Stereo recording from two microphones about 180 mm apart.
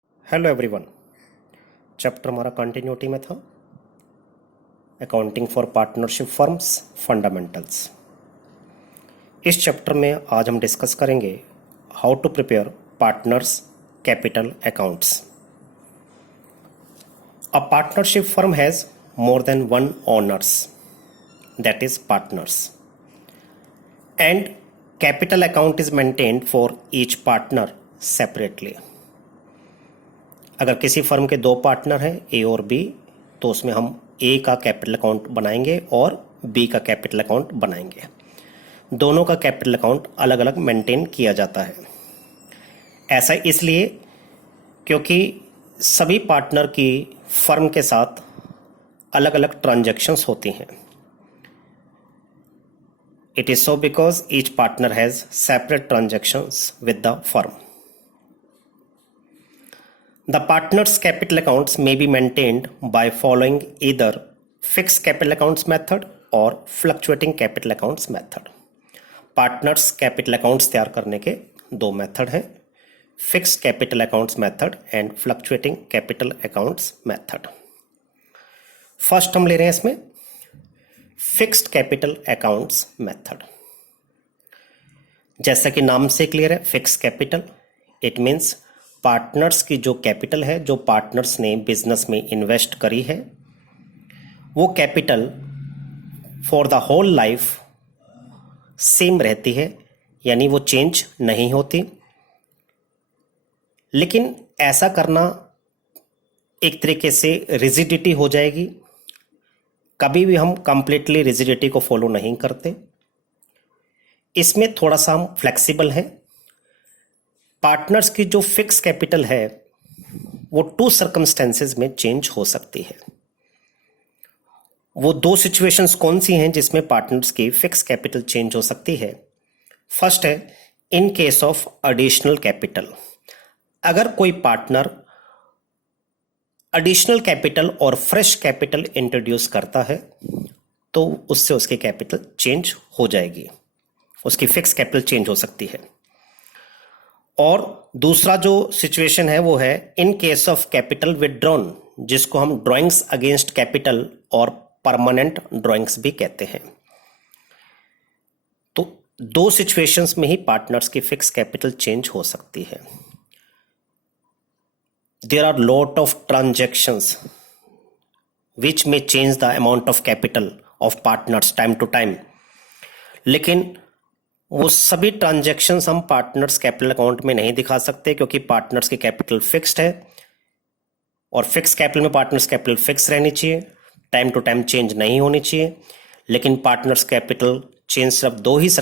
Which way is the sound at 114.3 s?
40° right (ahead or behind).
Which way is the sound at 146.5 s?
45° right (ahead or behind).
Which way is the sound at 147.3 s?
50° right (ahead or behind).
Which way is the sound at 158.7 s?
50° right (ahead or behind).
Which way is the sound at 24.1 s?
45° right (ahead or behind).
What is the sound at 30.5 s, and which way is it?
Speech, 45° right (ahead or behind).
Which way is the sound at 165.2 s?
40° right (ahead or behind).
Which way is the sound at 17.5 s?
45° right (ahead or behind).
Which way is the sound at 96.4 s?
45° right (ahead or behind).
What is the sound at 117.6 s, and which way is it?
Speech, 40° right (ahead or behind).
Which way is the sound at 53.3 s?
45° right (ahead or behind).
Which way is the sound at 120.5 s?
45° right (ahead or behind).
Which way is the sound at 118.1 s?
40° right (ahead or behind).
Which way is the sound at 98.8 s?
45° right (ahead or behind).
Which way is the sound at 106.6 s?
45° right (ahead or behind).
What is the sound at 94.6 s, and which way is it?
Speech, 45° right (ahead or behind).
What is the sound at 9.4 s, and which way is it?
Speech, 45° right (ahead or behind).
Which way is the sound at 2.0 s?
45° right (ahead or behind).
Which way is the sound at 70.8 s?
40° right (ahead or behind).